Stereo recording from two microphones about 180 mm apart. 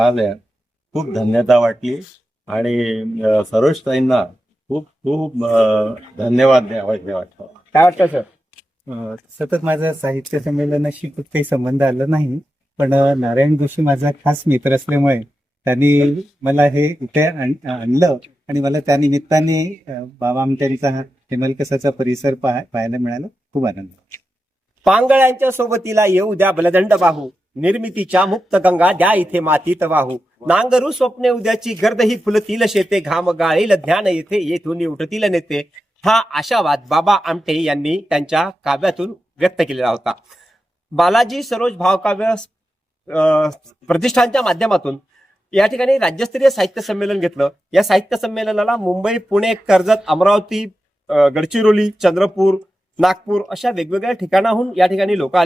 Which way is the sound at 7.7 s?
15° left (ahead or behind).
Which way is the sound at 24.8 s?
5° right (ahead or behind).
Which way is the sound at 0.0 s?
Centre (ahead or behind).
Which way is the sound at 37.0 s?
Centre (ahead or behind).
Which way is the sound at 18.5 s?
20° right (ahead or behind).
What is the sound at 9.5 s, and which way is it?
Speech, 10° right (ahead or behind).